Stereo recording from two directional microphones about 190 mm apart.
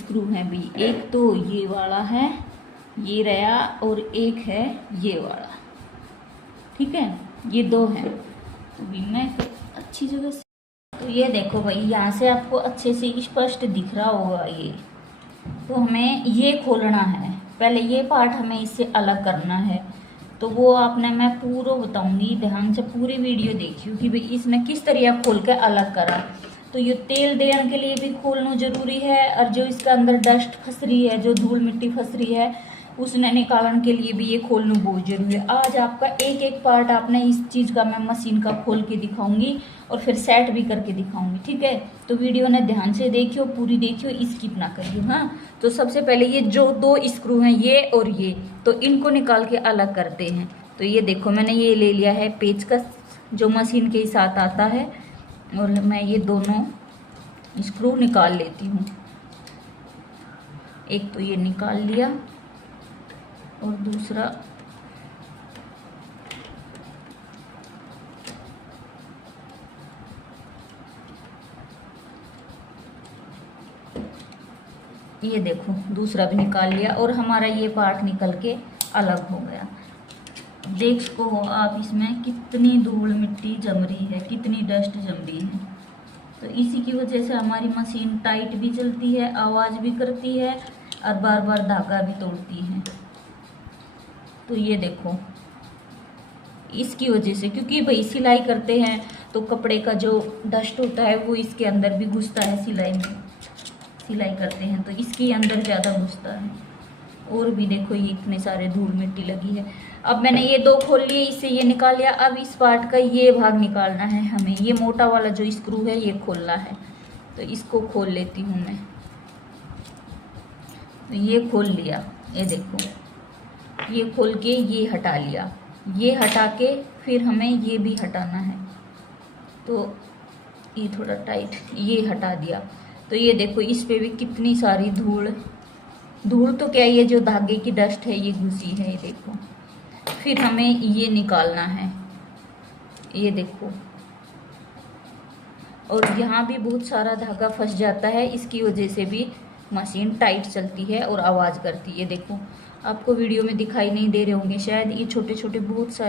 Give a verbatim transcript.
Screw हैं भी, एक तो ये वाला है, ये रहा, और एक है ये वाला, ठीक है, ये दो हैं। तो भी मैं तो अच्छी जगह से, तो ये देखो भाई, यहाँ से आपको अच्छे से स्पष्ट दिख रहा होगा ये। तो हमें ये खोलना है, पहले ये पार्ट हमें इससे अलग करना है। तो वो आपने, मैं पूरा बताऊंगी, ध्यान से पूरी वीडियो देखियो कि भाई इसमें किस तरह खोल के अलग करा। तो ये तेल देने के लिए भी खोलना जरूरी है, और जो इसका अंदर डस्ट फंस रही है, जो धूल मिट्टी फंस रही है, उसने निकालने के लिए भी ये खोलना बहुत जरूरी है। आज आपका एक एक पार्ट आपने इस चीज़ का मैं मशीन का खोल के दिखाऊंगी और फिर सेट भी करके दिखाऊंगी, ठीक है। तो वीडियो ने ध्यान से देखियो, पूरी देखियो, स्किप ना करियो। हाँ, तो सबसे पहले ये जो दो स्क्रू हैं, ये और ये, तो इनको निकाल के अलग करते हैं। तो ये देखो, मैंने ये ले लिया है पेचकस जो मशीन के साथ आता है, और मैं ये दोनों स्क्रू निकाल लेती हूँ। एक तो ये निकाल लिया, और दूसरा ये देखो, दूसरा भी निकाल लिया, और हमारा ये पार्ट निकल के अलग हो गया। देख सको हो आप इसमें कितनी धूल मिट्टी जम रही है, कितनी डस्ट जम रही है। तो इसी की वजह से हमारी मशीन टाइट भी चलती है, आवाज़ भी करती है, और बार बार धागा भी तोड़ती है। तो ये देखो, इसकी वजह से, क्योंकि भाई सिलाई करते हैं तो कपड़े का जो डस्ट होता है वो इसके अंदर भी घुसता है। सिलाई में सिलाई करते हैं तो इसके अंदर ज़्यादा घुसता है। और भी देखो, ये इतने सारे धूल मिट्टी लगी है। अब मैंने ये दो खोल लिए, इससे ये निकाल लिया। अब इस पार्ट का ये भाग निकालना है हमें, ये मोटा वाला जो स्क्रू है ये खोलना है। तो इसको खोल लेती हूँ मैं। तो ये खोल लिया, ये देखो, ये खोल के ये हटा लिया, ये हटा के फिर हमें ये भी हटाना है। तो ये थोड़ा टाइट, ये हटा दिया। तो ये देखो, इस पे भी कितनी सारी धूल धूल तो क्या, ये जो धागे की डस्ट है ये घुसी है, ये देखो। फिर हमें ये निकालना है, ये देखो, और यहाँ भी बहुत सारा धागा फंस जाता है। इसकी वजह से भी मशीन टाइट चलती है और आवाज़ करती है। देखो, आपको वीडियो में दिखाई नहीं दे रहे होंगे शायद, ये छोटे छोटे बहुत सारे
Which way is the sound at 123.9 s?
45° left (ahead or behind).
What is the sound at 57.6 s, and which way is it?
A woman's voice, 50° left (ahead or behind).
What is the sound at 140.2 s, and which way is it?
A woman's voice, 50° left (ahead or behind).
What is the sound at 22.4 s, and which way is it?
A woman's voice, 40° left (ahead or behind).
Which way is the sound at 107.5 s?
55° left (ahead or behind).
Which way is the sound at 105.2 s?
55° left (ahead or behind).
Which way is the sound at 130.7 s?
50° left (ahead or behind).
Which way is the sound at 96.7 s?
50° left (ahead or behind).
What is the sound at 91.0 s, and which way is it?
A woman's voice, 55° left (ahead or behind).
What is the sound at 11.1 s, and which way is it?
A woman's voice, 40° left (ahead or behind).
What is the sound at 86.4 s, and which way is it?
A woman's voice, 55° left (ahead or behind).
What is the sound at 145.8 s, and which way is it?
A woman's voice, 50° left (ahead or behind).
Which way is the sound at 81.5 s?
55° left (ahead or behind).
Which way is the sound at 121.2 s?
55° left (ahead or behind).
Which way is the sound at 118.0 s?
50° left (ahead or behind).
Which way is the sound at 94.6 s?
55° left (ahead or behind).